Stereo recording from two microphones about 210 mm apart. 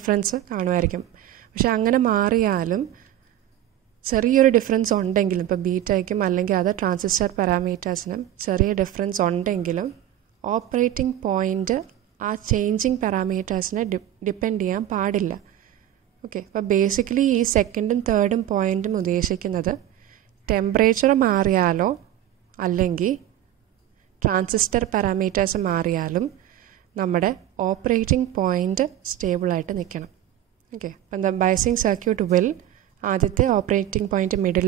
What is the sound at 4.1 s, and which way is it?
Speech, 40° right (ahead or behind).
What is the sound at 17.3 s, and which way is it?
A woman's voice, 40° right (ahead or behind).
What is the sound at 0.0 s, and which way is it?
A woman's voice, 40° right (ahead or behind).